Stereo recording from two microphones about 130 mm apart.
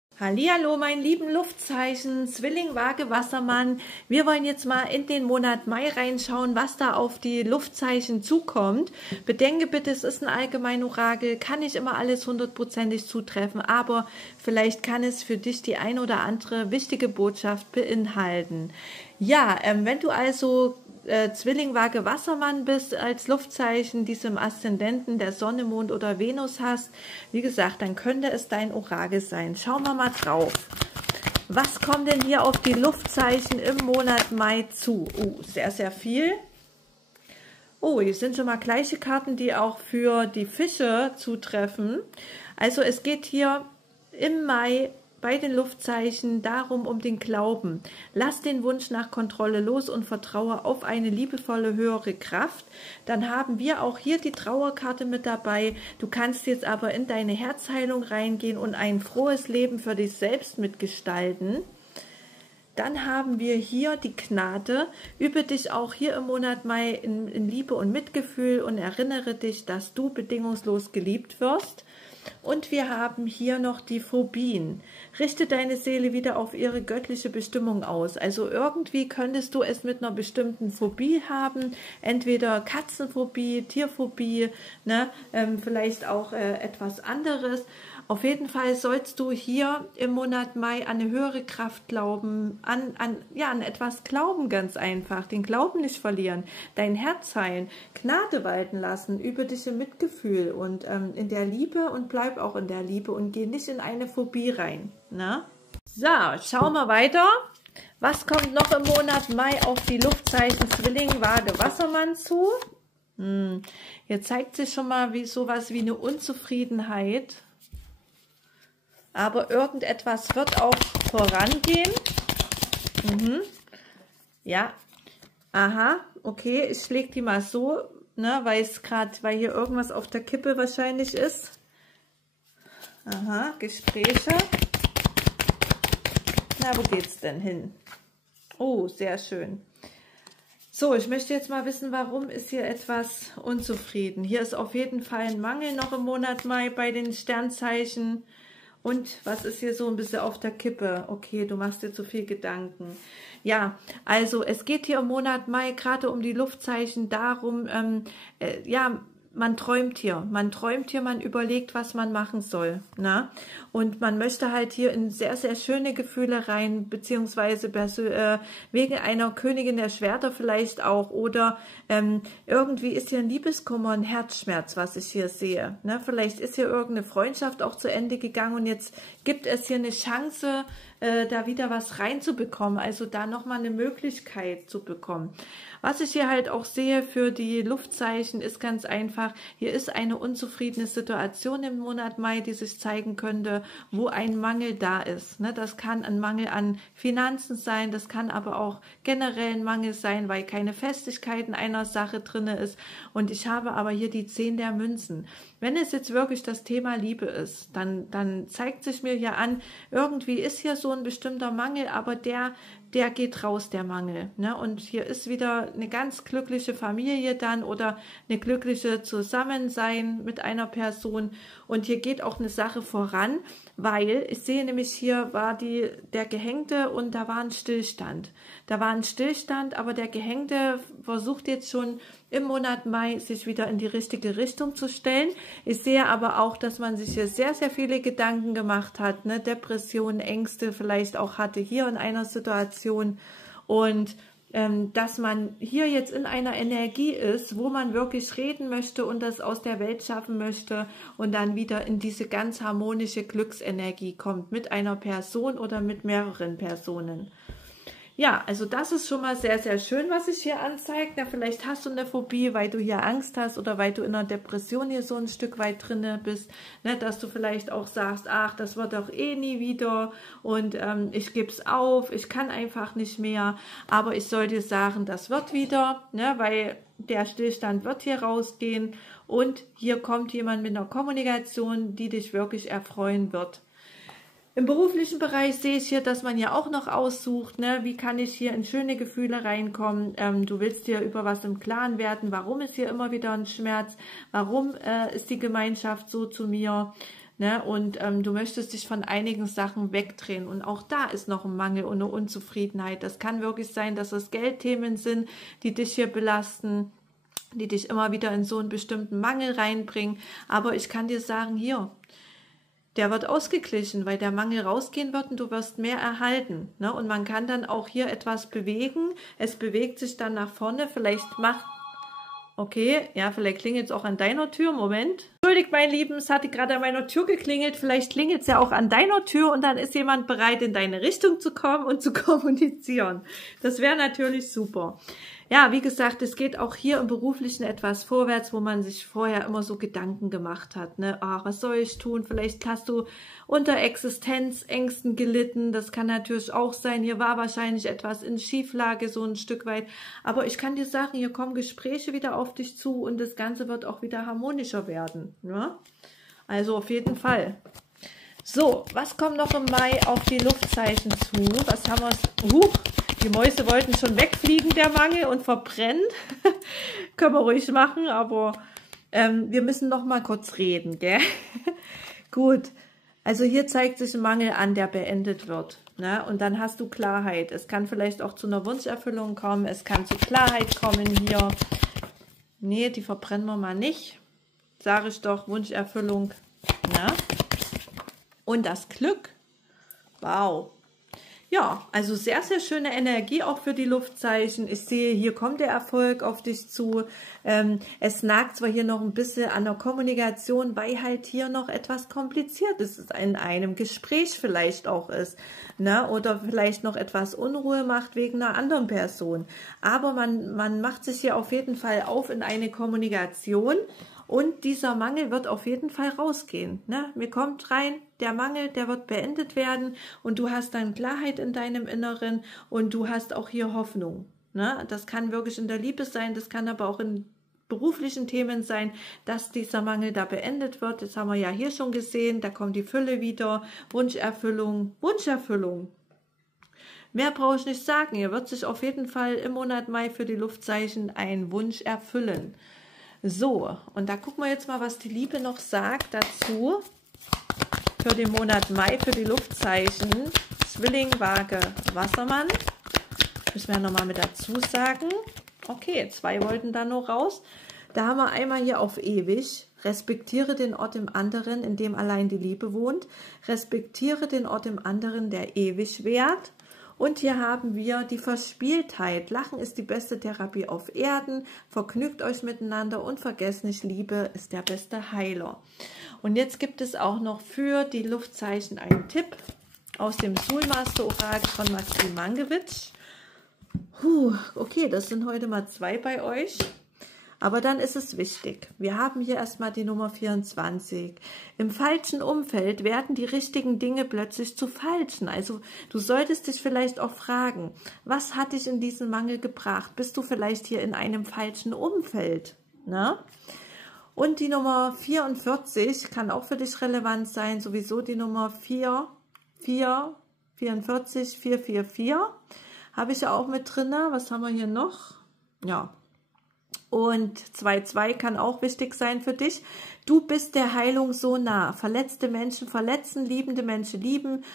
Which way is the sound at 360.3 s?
35° left (ahead or behind).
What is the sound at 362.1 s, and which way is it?
Speech, 45° left (ahead or behind).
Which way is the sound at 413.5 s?
25° right (ahead or behind).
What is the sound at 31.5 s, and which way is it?
A woman's voice, 5° left (ahead or behind).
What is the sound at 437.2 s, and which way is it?
Speech, centre (ahead or behind).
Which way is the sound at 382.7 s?
Centre (ahead or behind).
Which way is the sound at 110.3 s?
25° left (ahead or behind).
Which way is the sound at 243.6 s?
5° right (ahead or behind).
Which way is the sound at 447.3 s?
30° left (ahead or behind).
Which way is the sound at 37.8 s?
5° left (ahead or behind).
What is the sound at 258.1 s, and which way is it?
Speech, 10° left (ahead or behind).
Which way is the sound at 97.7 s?
15° left (ahead or behind).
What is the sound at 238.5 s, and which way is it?
Speech, 15° right (ahead or behind).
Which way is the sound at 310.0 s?
Centre (ahead or behind).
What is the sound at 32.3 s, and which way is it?
Speech, 15° right (ahead or behind).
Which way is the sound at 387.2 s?
55° left (ahead or behind).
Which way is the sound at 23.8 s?
5° right (ahead or behind).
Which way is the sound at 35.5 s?
Centre (ahead or behind).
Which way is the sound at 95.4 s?
15° right (ahead or behind).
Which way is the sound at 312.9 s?
Centre (ahead or behind).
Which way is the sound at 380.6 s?
65° left (ahead or behind).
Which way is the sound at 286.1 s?
5° left (ahead or behind).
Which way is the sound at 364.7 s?
10° left (ahead or behind).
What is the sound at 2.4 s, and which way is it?
A woman's voice, 5° left (ahead or behind).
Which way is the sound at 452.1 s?
Centre (ahead or behind).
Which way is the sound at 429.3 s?
10° right (ahead or behind).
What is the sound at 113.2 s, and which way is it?
Speech, 10° right (ahead or behind).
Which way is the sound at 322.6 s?
10° right (ahead or behind).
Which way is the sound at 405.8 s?
20° right (ahead or behind).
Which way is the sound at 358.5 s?
5° left (ahead or behind).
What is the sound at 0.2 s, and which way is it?
Speech, centre (ahead or behind).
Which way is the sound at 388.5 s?
Centre (ahead or behind).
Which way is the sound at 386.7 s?
50° left (ahead or behind).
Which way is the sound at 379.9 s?
50° left (ahead or behind).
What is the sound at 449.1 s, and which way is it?
Chopping, 30° left (ahead or behind).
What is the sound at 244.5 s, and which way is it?
Speech, 15° left (ahead or behind).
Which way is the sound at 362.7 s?
45° left (ahead or behind).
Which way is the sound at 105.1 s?
Centre (ahead or behind).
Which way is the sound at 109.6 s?
30° left (ahead or behind).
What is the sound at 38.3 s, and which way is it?
Speech, 15° right (ahead or behind).